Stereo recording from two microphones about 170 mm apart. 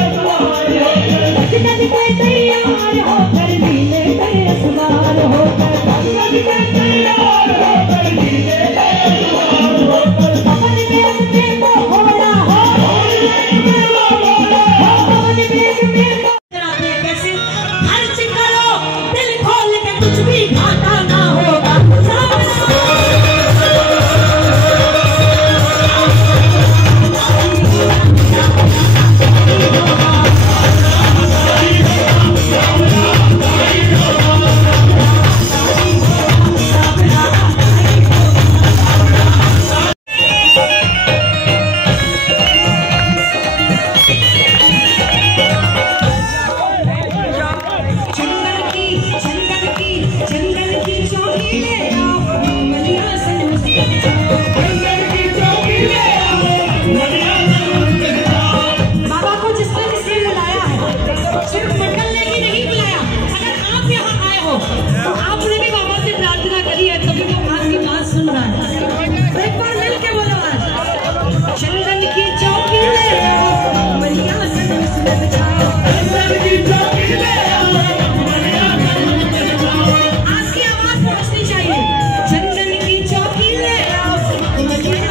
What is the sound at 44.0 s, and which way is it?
Music, 75° left (ahead or behind).